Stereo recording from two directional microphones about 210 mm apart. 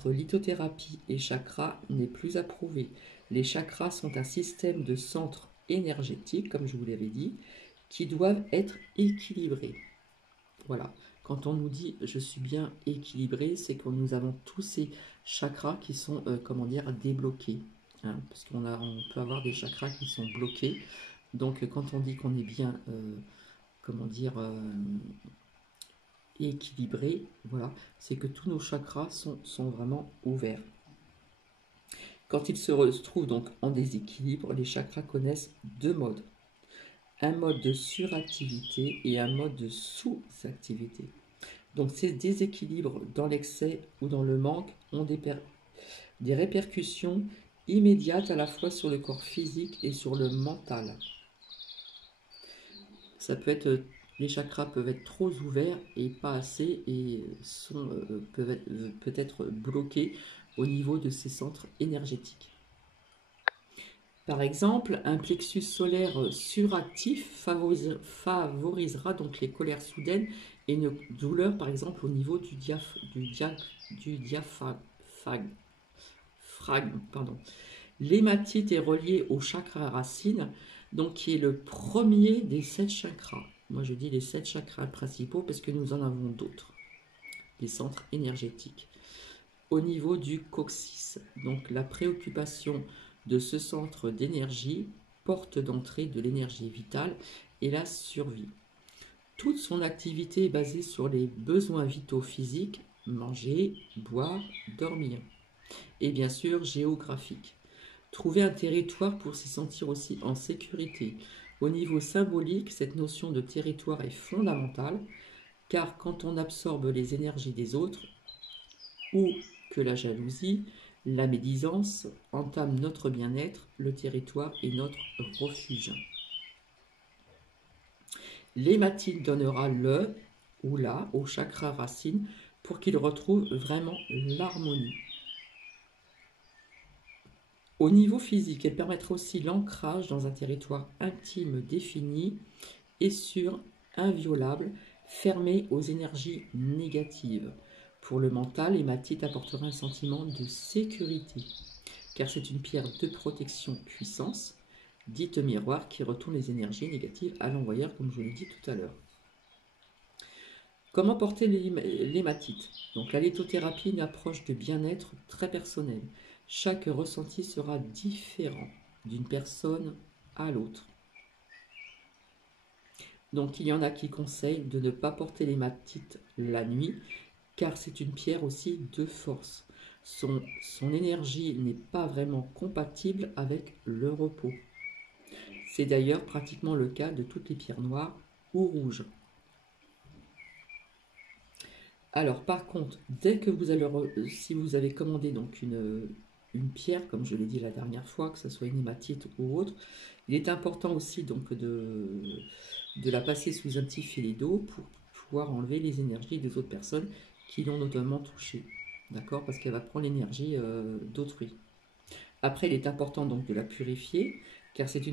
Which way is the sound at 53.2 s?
25° right (ahead or behind).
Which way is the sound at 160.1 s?
30° right (ahead or behind).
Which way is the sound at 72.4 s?
30° right (ahead or behind).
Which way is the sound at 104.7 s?
25° right (ahead or behind).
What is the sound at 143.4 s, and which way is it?
Speech, 25° right (ahead or behind).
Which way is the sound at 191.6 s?
25° right (ahead or behind).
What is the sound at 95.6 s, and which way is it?
Speech, 25° right (ahead or behind).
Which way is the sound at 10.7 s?
20° right (ahead or behind).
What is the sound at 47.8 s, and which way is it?
Speech, 30° right (ahead or behind).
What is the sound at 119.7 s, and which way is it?
Speech, 25° right (ahead or behind).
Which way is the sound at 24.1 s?
20° right (ahead or behind).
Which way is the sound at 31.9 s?
25° right (ahead or behind).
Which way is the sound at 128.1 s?
25° right (ahead or behind).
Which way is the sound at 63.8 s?
25° right (ahead or behind).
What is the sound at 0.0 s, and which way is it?
Speech, 30° right (ahead or behind).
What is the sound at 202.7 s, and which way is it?
Speech, 25° right (ahead or behind).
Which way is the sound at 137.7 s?
25° right (ahead or behind).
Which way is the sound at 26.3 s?
25° right (ahead or behind).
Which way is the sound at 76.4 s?
30° right (ahead or behind).